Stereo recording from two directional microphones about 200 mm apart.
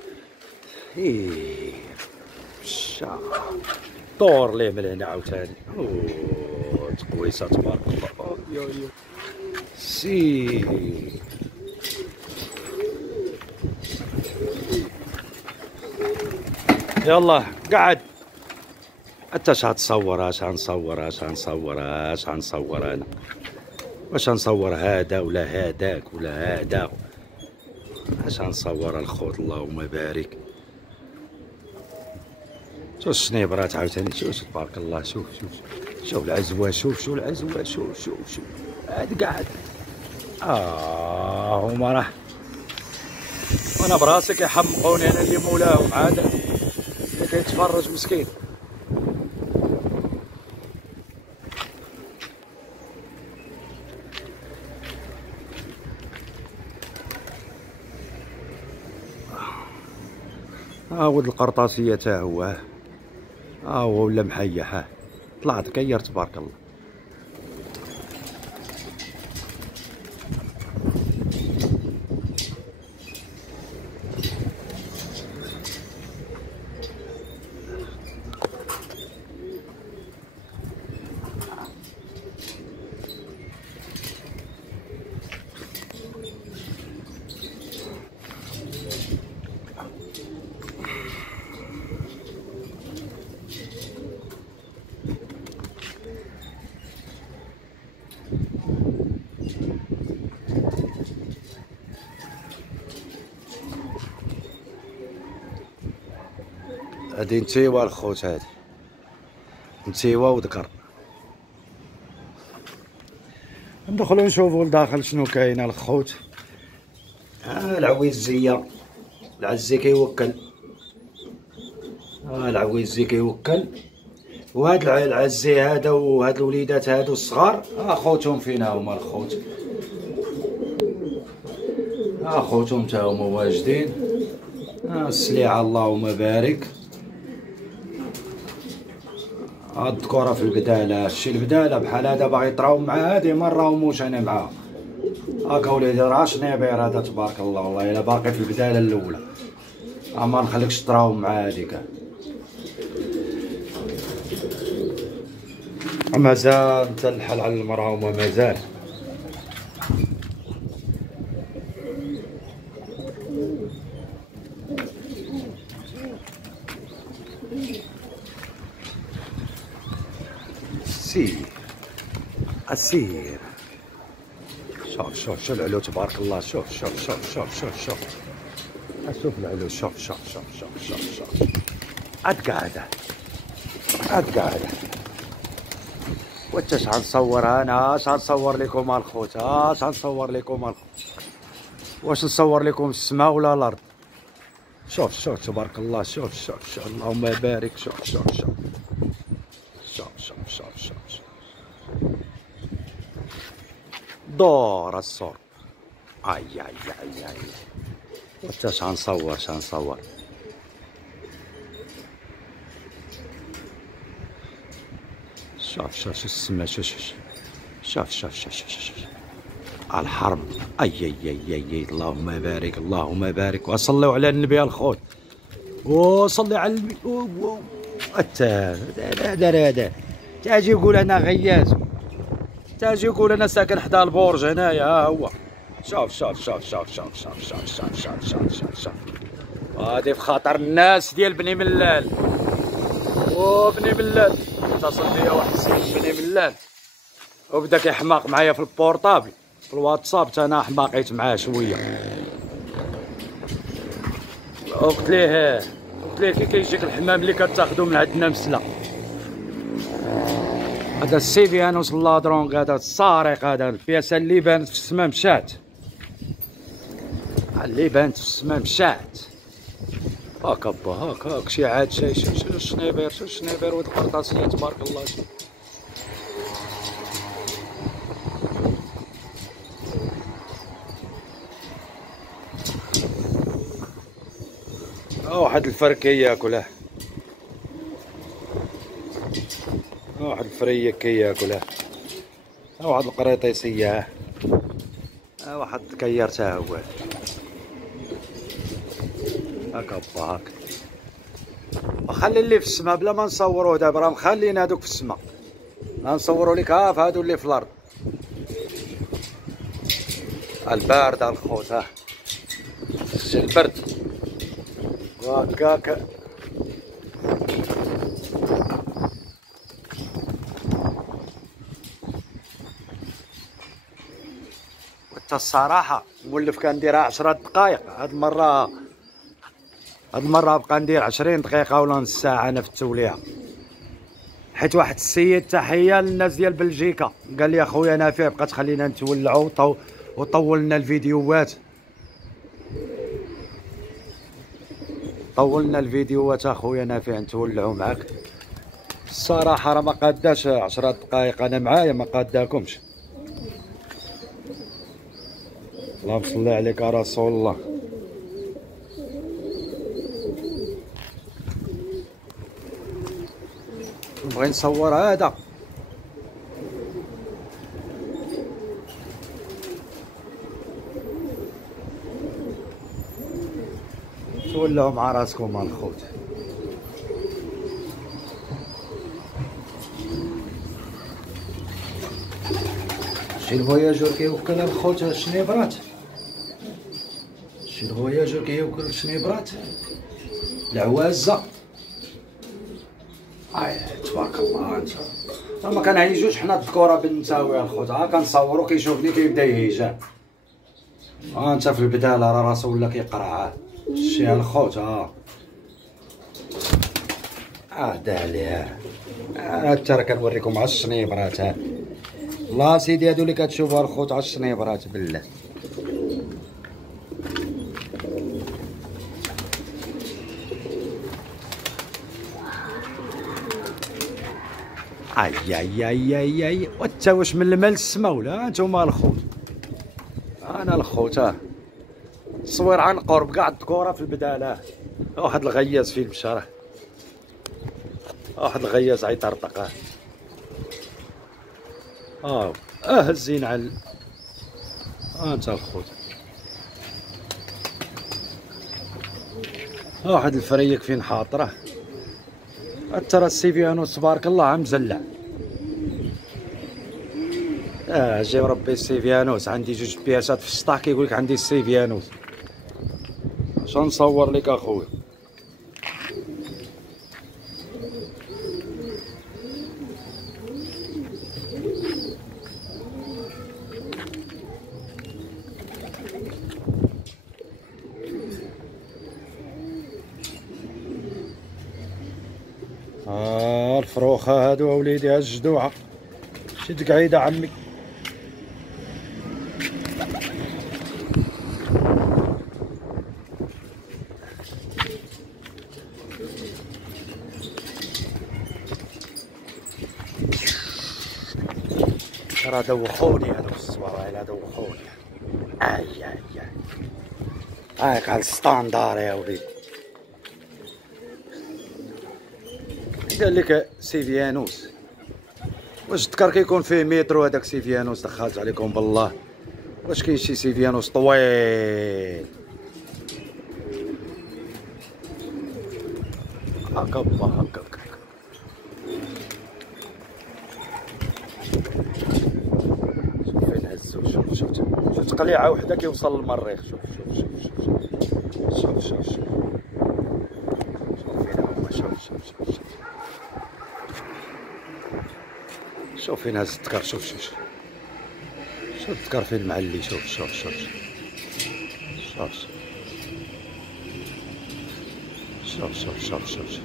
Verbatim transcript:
ايه شا دور ليه من هنا عاوتاني. اوه تقويصه تبارك الله. يو يو سي يلا قعد انت اش غتصور؟ اش غنصور؟ اش غنصور؟ اش غنصور انا؟ واش غنصور هذا ولا هذاك ولا هذا؟ اش غنصور الخوت؟ اللهم بارك. شوف السنيبرات عاوتاني، شوف تبارك الله. شوف شوف شوف العزوه، شوف شوف العزوه، شوف شوف شوف هاد قاعد. اه هما راه وانا براسي كيحمقوني انا اللي مولاهم عاد اللي كيتفرج مسكين. ها ولد القرطاسيه تا هو، ها هو ولا محيح. ها طلعت كير تبارك الله. هادي نتيوا الخوت، هادي نتيوا وذكر. ندخلو نشوفو لداخل شنو كاين الخوت. ها العويزية العزي كيوكل، ها العويزي كيوكل، وهاد العزي هذا وهاد الوليدات هادو الصغار ها خوتهم فينا هما الخوت. ها خوتهم تا هما واجدين. ها السليعة اللهم بارك. هاد الذكورة في البدالة، شتي البدالة بحال هذا باغي يطراو مع هادي ما نراهموش انا معاها. هاكا وليدي راه شنيبير هذا تبارك الله، والله الا باقي في البدالة الاولى اما نخليكش تراو مع هاديك. مازال انت الحل على المراهمة مازال. سير السير. شوف شوف شوف العلو تبارك الله. شوف شوف شوف شوف شوف شوف شوف العلو. شوف شوف شوف شوف شوف شوف عاد قاعدة عاد قاعدة. وانت اش غنصور انا؟ اش غنصور لكم الخوت؟ اش غنصور لكم الخوت؟ واش نصور لكم السماء ولا الارض؟ شوف شوف تبارك الله. شوف شوف شوف اللهم بارك. شوف شوف شوف شوف شوف شوف شوف شوف دور الصور. اي اي اي اي وانت اش غنصور؟ اش غنصور؟ شوف شوف شوف السما. شوف شوف شوف شوف شوف شوف شوف الحرب. اي اي اي اي اللهم بارك اللهم بارك. وصلوا على النبي الخوت، وصلي على النبي. حتى هذا هذا تاجي يقول انا غياز، تاجي يقول انا ساكن حدا البرج هنايا. ها هو شوف شوف شوف شوف شوف شوف شوف شوف شوف شوف شوف شوف هادي في خاطر الناس ديال بني ملال. او بني ملال اتصل بيا واحد السيد بني ملال وبدا كيحماق معايا في البورطابل في الواتساب، حتى انا حماقيت معاه شويه. قلت ليه قلت ليه كي كيجيك الحمام اللي كتاخدو من عندنا مسله. هذا السيفيانوس اللادرونغ هذا السارق هذا البياسه اللي بانت في السما مشات، اللي بانت في السما مشات. هاكا با هاك هاك شي عاد شي شوف شوف الشنيبير. شوف الشنيبير ولد القرطاسيه تبارك الله. شوف ها واحد الفركي ياكلها، ها واحد الفريك كياكلها. ها واحد القريطي سياح، ها واحد الكيار تا هو هاكا باك. وخلي اللي في السما بلا ما نصوروه دابا، راه مخلينا هادوك في السما، لا نصورو لك ها في هادو اللي في الارض. البارد الخوت، ها شتي البرد وهكاك. حتى الصراحه مولف كنديرها عشرة دقائق، هاد المره هاد المره بقى ندير عشرين دقيقه ولا نص ساعه انا في التوليعه، حيت واحد السيد، تحيه للناس ديال بلجيكا، قال لي اخويا نافع بقى تخلينا نتولعوا وطول لنا الفيديوهات، طول لنا الفيديوهات اخويا نافع نتولعوا معاك. الصراحه راه ما قاداش عشرة دقائق، انا معايا ما قاداكمش. اللهم صل عليك يا رسول الله. نبغي نصور هذا تولعوا مع راسكم الخوت. شي الفواياجور كيوكل الخوت الشنيبرات، شي الفواياجور كيوكل الشنيبرات العوازه. اي تبارك الله انت، راه ما كنهيجوش حنا الذكوره بالنساوي الخوت، ها كنصورو كيشوفني كيبدا يهيج. ها انت في البداله راه راسو ولا كيقرع شي الخوت. ها اه داليها حتى راه كنوريكم على الشنيبرات. ها الله سيدي هادو اللي كتشوفوا الخوت على الشنيبرات بالله. اي اي اي اي اي وتا واش من المال السما ولا انتوما الخوت. انا الخوت ها تصوير عن قرب كاع الذكوره في البداله. واحد الغياس فين مشى، راه واحد الغياس عيطرطق. اه اه اه هزين على اه انت الخوت. واحد الفريق فين حاطره، ترى السيفيانوس تبارك الله مزلع. اه جاي ربي السيفيانوس، عندي جوج بياسات في السطح كيقول لك عندي السيفيانوس. اش نصور لك اخويا؟ آه الفروخه هادو اوليدي الجدوعه. شد قعيده عمي. راه دوخوني هادوك الصواريل، هادو دوخوني. اي اي اي هاك على الستاندار يا وليدي. قال لك سيفيانوس، واش تذكر كيكون فيه مترو هذاك سيفيانوس؟ دخلت عليكم بالله، واش كاين شي سيفيانوس طويل هكا هكا هكا؟ شوف فين هزو، شوف شوف شوف تقليعه وحده كيوصل للمريخ. شوف شوف شوف شوف شوف شوف شوف فين هما. شوف شوف شوف شوف شوف فين هز الذكر. شوف شوف شوف شوف الذكر فين معلي. شوف شوف شوف شوف شوف شوف شوف شوف شوف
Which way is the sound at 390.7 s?
Centre (ahead or behind).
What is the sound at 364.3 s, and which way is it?
Speech, centre (ahead or behind).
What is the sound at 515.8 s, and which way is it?
Speech, centre (ahead or behind).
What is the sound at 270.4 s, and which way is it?
Speech, 5° left (ahead or behind).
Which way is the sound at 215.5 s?
5° left (ahead or behind).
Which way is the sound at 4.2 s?
5° left (ahead or behind).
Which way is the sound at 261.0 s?
Centre (ahead or behind).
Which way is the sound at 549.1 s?
Centre (ahead or behind).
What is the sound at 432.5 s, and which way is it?
A man's voice, 5° left (ahead or behind).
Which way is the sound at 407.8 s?
Centre (ahead or behind).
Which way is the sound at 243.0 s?
25° right (ahead or behind).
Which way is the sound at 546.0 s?
5° left (ahead or behind).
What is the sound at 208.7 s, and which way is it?
Speech, centre (ahead or behind).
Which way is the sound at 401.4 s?
Centre (ahead or behind).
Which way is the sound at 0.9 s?
10° left (ahead or behind).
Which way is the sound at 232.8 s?
5° left (ahead or behind).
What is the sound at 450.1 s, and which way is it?
Speech, centre (ahead or behind).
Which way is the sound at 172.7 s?
10° left (ahead or behind).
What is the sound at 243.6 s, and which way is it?
Speech, 5° left (ahead or behind).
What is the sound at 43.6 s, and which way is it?
Speech, centre (ahead or behind).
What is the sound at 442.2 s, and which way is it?
Speech, 5° left (ahead or behind).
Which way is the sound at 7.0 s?
5° left (ahead or behind).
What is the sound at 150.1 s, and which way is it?
Speech, 5° right (ahead or behind).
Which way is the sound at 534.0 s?
10° left (ahead or behind).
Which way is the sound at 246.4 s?
Centre (ahead or behind).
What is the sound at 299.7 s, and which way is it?
Speech, centre (ahead or behind).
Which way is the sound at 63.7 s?
5° left (ahead or behind).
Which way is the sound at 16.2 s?
Centre (ahead or behind).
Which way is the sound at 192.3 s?
5° left (ahead or behind).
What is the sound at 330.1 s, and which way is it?
Speech, 5° left (ahead or behind).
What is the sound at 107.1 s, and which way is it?
Speech, centre (ahead or behind).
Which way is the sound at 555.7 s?
5° left (ahead or behind).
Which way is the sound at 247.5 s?
5° left (ahead or behind).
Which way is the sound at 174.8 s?
5° left (ahead or behind).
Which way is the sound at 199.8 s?
10° left (ahead or behind).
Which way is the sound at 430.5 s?
5° left (ahead or behind).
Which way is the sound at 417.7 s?
5° left (ahead or behind).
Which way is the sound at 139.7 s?
Centre (ahead or behind).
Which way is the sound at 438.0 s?
Centre (ahead or behind).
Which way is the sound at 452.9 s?
Centre (ahead or behind).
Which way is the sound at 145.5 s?
5° right (ahead or behind).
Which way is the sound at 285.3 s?
5° left (ahead or behind).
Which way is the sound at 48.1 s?
5° left (ahead or behind).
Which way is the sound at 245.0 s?
25° right (ahead or behind).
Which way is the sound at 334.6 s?
5° right (ahead or behind).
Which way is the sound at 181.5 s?
45° left (ahead or behind).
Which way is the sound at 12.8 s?
5° right (ahead or behind).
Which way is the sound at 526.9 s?
5° left (ahead or behind).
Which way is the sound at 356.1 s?
10° left (ahead or behind).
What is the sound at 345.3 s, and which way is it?
Speech, 5° left (ahead or behind).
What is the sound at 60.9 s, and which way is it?
Speech, 10° left (ahead or behind).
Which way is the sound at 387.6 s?
Centre (ahead or behind).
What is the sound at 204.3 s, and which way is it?
Speech, 5° left (ahead or behind).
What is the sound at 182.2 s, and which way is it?
Speech, centre (ahead or behind).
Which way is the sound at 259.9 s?
15° left (ahead or behind).